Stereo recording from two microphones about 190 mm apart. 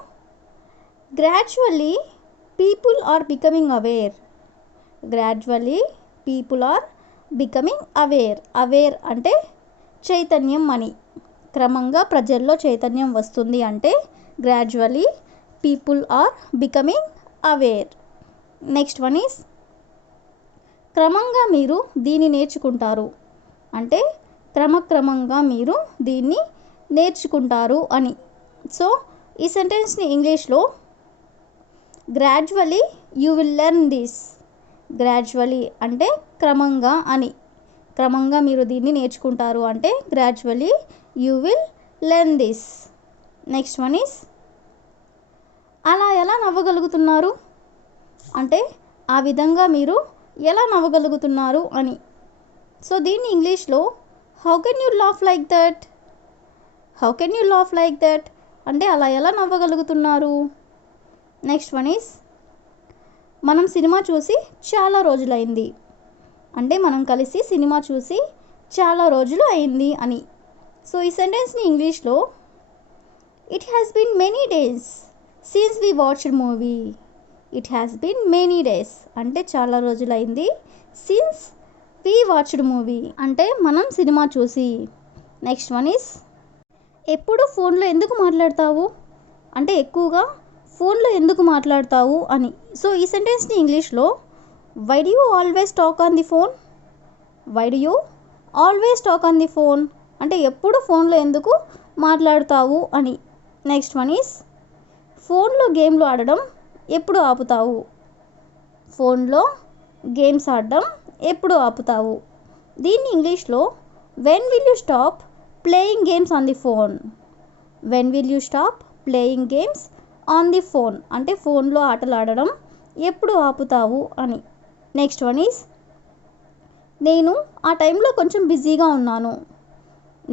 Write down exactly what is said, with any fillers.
Gradually, people are becoming aware. Gradually, people are becoming aware. Aware అంటే చైతన్యం అని. క్రమంగా ప్రజల్లో చైతన్యం వస్తుంది అంటే gradually people are becoming aware. Next one is క్రమంగా మీరు దీన్ని నేర్చుకుంటారు అంటే క్రమక్రమంగా మీరు దీన్ని నేర్చుకుంటారు అని. సో ఈ సెంటెన్స్ని ఇంగ్లీష్లో gradually you will learn this. Gradually అంటే క్రమంగా అని. క్రమంగా మీరు దీన్ని నేర్చుకుంటారు అంటే gradually you will learn this. Next one is అలా ఎలా నవ్వగలుగుతున్నారు అంటే ఆ విధంగా మీరు ఎలా నవ్వగలుగుతున్నారు అని. సో దీన్ని ఇంగ్లీష్లో how can you laugh like that. How can you laugh like that అంటే అలా ఎలా నవ్వగలుగుతున్నారు. నెక్స్ట్ వన్ ఈస్ మనం సినిమా చూసి చాలా రోజులైంది అంటే మనం కలిసి సినిమా చూసి చాలా రోజులు అయింది అని. సో ఈ సెంటెన్స్ని ఇంగ్లీష్లో it has been many days since we watched movie. It has been many days అంటే చాలా రోజులైంది. సిన్స్ వీ వాచ్డ్ మూవీ అంటే మనం సినిమా చూసి. నెక్స్ట్ వన్ ఈస్ ఎప్పుడు ఫోన్లో ఎందుకు మాట్లాడతావు అంటే ఎక్కువగా ఫోన్లో ఎందుకు మాట్లాడతావు అని. సో ఈ సెంటెన్స్ని ఇంగ్లీష్లో why do you always talk on the phone. Why do you always talk on the phone అంటే ఎప్పుడు ఫోన్లో ఎందుకు మాట్లాడతావు అని. నెక్స్ట్ వన్ ఈస్ ఫోన్లో గేమ్లు ఆడడం ఎప్పుడు ఆపుతావు. ఫోన్లో గేమ్స్ ఆడడం ఎప్పుడు ఆపుతావు. దీన్ని ఇంగ్లీష్లో when will you stop playing games on the phone. When will you stop playing games on the phone అంటే ఫోన్లో ఆటలు ఆడడం ఎప్పుడు ఆపుతావు అని. నెక్స్ట్ వన్ ఈస్ నేను ఆ టైంలో కొంచెం బిజీగా ఉన్నాను.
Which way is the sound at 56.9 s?
40° left (ahead or behind).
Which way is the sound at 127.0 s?
30° left (ahead or behind).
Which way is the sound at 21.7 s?
35° left (ahead or behind).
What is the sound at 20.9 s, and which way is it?
A woman's voice, 40° left (ahead or behind).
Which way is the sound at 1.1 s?
40° left (ahead or behind).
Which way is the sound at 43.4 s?
40° left (ahead or behind).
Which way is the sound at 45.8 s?
40° left (ahead or behind).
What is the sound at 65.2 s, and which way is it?
A woman's voice, 35° left (ahead or behind).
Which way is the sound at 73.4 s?
40° left (ahead or behind).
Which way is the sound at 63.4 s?
40° left (ahead or behind).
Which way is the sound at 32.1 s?
40° left (ahead or behind).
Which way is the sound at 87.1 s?
35° left (ahead or behind).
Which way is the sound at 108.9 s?
25° left (ahead or behind).